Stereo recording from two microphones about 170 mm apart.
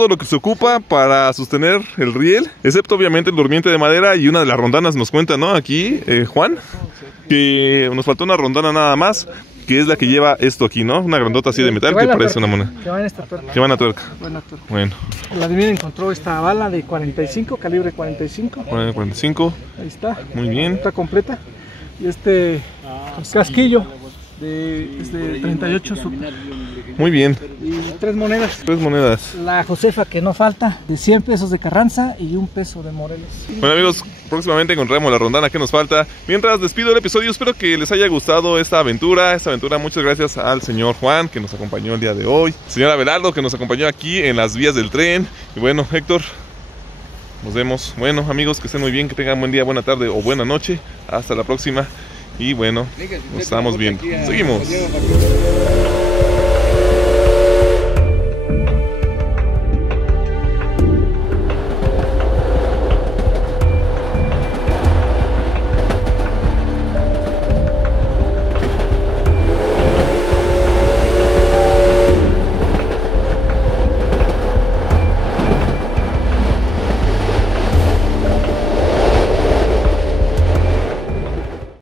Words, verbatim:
todo lo que se ocupa para sostener el riel, excepto obviamente el durmiente de madera y una de las rondanas nos cuenta, ¿no? Aquí, eh, Juan, que nos faltó una rondana nada más, que es la que lleva esto aquí, ¿no? Una grandota así de metal que, que parece tuerca, una moneda. Que va en esta tuerca. Que va en la tuerca. Buena tuerca. Bueno. Vladimir encontró esta bala de cuarenta y cinco, calibre cuarenta y cinco. Bueno, cuarenta y cinco. Ahí está. Muy bien. Está completa. Y este casquillo de, es de treinta y ocho. Muy bien. Y tres monedas. Tres monedas. La Josefa que no falta, de cien pesos de Carranza y un peso de Morelos. Bueno amigos, próximamente encontraremos la rondana que nos falta. Mientras despido el episodio, espero que les haya gustado esta aventura. Esta aventura, muchas gracias al señor Juan que nos acompañó el día de hoy. Señora Abelardo que nos acompañó aquí en las vías del tren. Y bueno, Héctor, nos vemos. Bueno amigos, que estén muy bien, que tengan buen día, buena tarde o buena noche. Hasta la próxima. Y bueno, nos estamos viendo. Seguimos.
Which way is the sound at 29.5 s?
35° left (ahead or behind).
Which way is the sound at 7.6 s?
15° left (ahead or behind).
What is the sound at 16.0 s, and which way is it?
Speech, 5° left (ahead or behind).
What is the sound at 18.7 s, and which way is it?
Speech, 5° left (ahead or behind).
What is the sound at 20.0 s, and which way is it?
Speech, 25° left (ahead or behind).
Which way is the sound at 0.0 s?
10° left (ahead or behind).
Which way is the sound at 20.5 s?
5° left (ahead or behind).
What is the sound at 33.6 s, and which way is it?
Speech, 5° left (ahead or behind).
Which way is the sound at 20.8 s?
20° left (ahead or behind).